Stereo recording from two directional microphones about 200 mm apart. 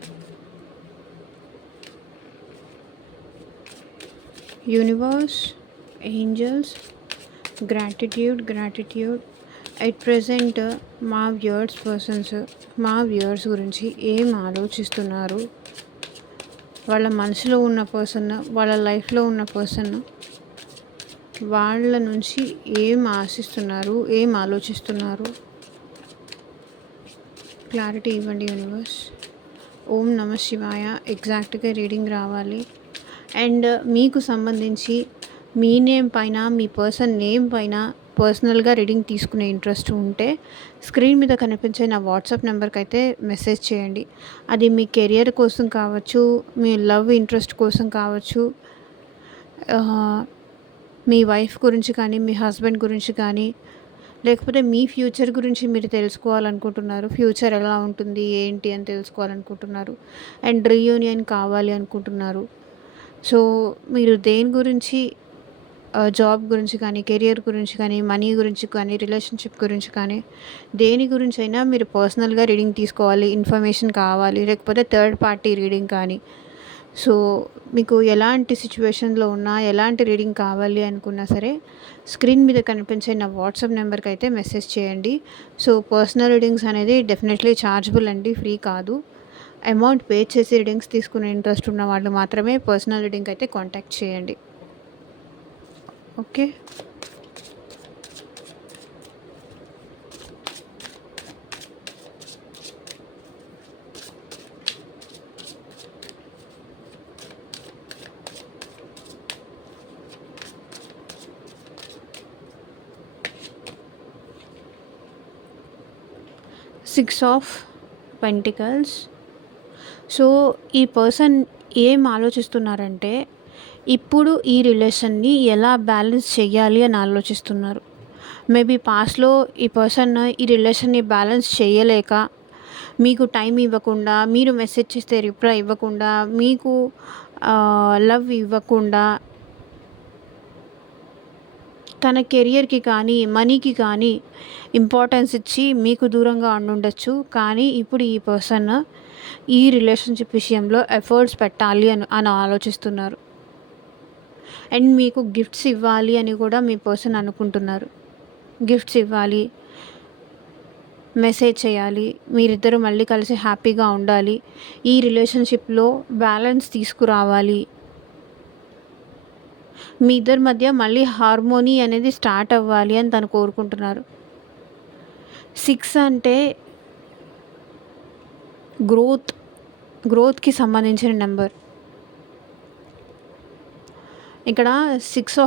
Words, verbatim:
Universe, angels, gratitude, gratitude. At present మా viewers persons మా viewers గురించి ఏం ఆలోచిస్తున్నారు, వాళ్ళ మనసులో ఉన్న పర్సన్, వాళ్ళ లైఫ్లో ఉన్న పర్సన్ వాళ్ళ నుంచి ఏం ఆశిస్తున్నారు, ఏం ఆలోచిస్తున్నారు, క్లారిటీ ఇవ్వండి యూనివర్స్. ఓం నమ శివాయ. ఎగ్జాక్ట్గా రీడింగ్ రావాలి. అండ్ మీకు సంబంధించి మీ నేమ్ పైన, మీ పర్సన్ నేమ్ పైన పర్సనల్గా రీడింగ్ తీసుకునే ఇంట్రెస్ట్ ఉంటే స్క్రీన్ మీద కనిపించే నా వాట్సాప్ నెంబర్కి అయితే మెసేజ్ చేయండి. అది మీ కెరియర్ కోసం కావచ్చు, మీ లవ్ ఇంట్రెస్ట్ కోసం కావచ్చు, మీ వైఫ్ గురించి కానీ, మీ హస్బెండ్ గురించి కానీ, లేకపోతే మీ ఫ్యూచర్ గురించి మీరు తెలుసుకోవాలనుకుంటున్నారు, ఫ్యూచర్ ఎలా ఉంటుంది ఏంటి అని తెలుసుకోవాలనుకుంటున్నారు, అండ్ రీయూనియన్ కావాలి అనుకుంటున్నారు. సో మీరు దేని గురించి, జాబ్ గురించి కానీ, కెరియర్ గురించి కానీ, మనీ గురించి కానీ, రిలేషన్షిప్ గురించి కానీ, దేని గురించి అయినా మీరు పర్సనల్గా రీడింగ్ తీసుకోవాలి, ఇన్ఫర్మేషన్ కావాలి, లేకపోతే థర్డ్ పార్టీ రీడింగ్ కానీ, సో మీకు ఎలాంటి సిచ్యువేషన్లో ఉన్నా, ఎలాంటి రీడింగ్ కావాలి అనుకున్నా సరే స్క్రీన్ మీద కనిపించే నా వాట్సాప్ నెంబర్కి అయితే మెసేజ్ చేయండి. సో పర్సనల్ రీడింగ్స్ అనేది డెఫినెట్లీ ఛార్జబుల్ అండి, ఫ్రీ కాదు. అమౌంట్ పే చేసి రీడింగ్స్ తీసుకునే ఇంట్రెస్ట్ ఉన్న వాళ్ళు మాత్రమే పర్సనల్ రీడింగ్ అయితే కాంటాక్ట్ చేయండి. Okay, six of pentacles. So ఈ పర్సన్ ఏం ఆలోచిస్తున్నారంటే ఇప్పుడు ఈ రిలేషన్ని ఎలా బ్యాలెన్స్ చేయాలి అని ఆలోచిస్తున్నారు. మేబీ పాస్ట్లో ఈ పర్సన్ ఈ రిలేషన్ని బ్యాలెన్స్ చేయలేక, మీకు టైం ఇవ్వకుండా, మీరు మెసేజ్ చేస్తే రిప్లై ఇవ్వకుండా, మీకు లవ్ ఇవ్వకుండా, తన కెరియర్కి కానీ మనీకి కానీ ఇంపార్టెన్స్ ఇచ్చి మీకు దూరంగా ఉండుండొచ్చు. కానీ ఇప్పుడు ఈ పర్సన్ ఈ రిలేషన్షిప్ విషయంలో ఎఫర్ట్స్ పెట్టాలి అని అని ఆలోచిస్తున్నారు. అండ్ మీకు గిఫ్ట్స్ ఇవ్వాలి అని కూడా మీ పర్సన్ అనుకుంటున్నారు. గిఫ్ట్స్ ఇవ్వాలి, మెసేజ్ చేయాలి, మీరిద్దరూ మళ్ళీ కలిసి హ్యాపీగా ఉండాలి, ఈ రిలేషన్షిప్లో బ్యాలెన్స్ తీసుకురావాలి, మీ ఇద్దరి మధ్య మళ్ళీ హార్మోనీ అనేది స్టార్ట్ అవ్వాలి అని తను కోరుకుంటున్నారు. సిక్స్ అంటే గ్రోత్, గ్రోత్కి సంబంధించిన నెంబర్. ఇక్కడ సిక్స్ ఆఫ్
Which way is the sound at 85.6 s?
90° right.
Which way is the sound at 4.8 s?
60° right (ahead or behind).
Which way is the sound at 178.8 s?
90° right.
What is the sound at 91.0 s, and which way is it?
Speech, 70° right (ahead or behind).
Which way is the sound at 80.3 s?
55° right (ahead or behind).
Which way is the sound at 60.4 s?
90° right.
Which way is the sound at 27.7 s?
60° right (ahead or behind).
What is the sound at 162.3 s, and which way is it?
A woman's voice, 90° right.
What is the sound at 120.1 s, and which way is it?
A woman's voice, 90° right.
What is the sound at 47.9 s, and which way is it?
Speech, 55° right (ahead or behind).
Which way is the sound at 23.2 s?
60° right (ahead or behind).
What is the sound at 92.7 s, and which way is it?
A woman's voice, 75° right (ahead or behind).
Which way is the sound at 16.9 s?
55° right (ahead or behind).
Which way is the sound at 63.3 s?
90° right.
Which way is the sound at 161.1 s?
90° right.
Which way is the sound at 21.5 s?
75° right (ahead or behind).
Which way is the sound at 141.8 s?
90° right.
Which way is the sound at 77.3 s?
60° right (ahead or behind).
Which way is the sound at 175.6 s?
90° right.